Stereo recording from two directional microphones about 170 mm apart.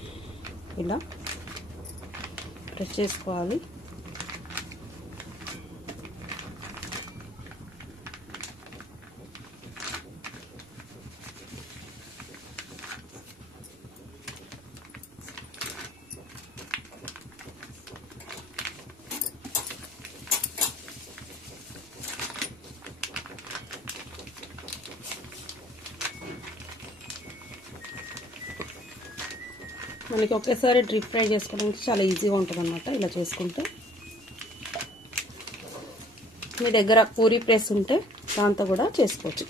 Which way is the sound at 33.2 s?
25° left (ahead or behind).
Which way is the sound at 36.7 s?
25° left (ahead or behind).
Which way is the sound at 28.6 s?
15° right (ahead or behind).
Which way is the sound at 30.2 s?
30° left (ahead or behind).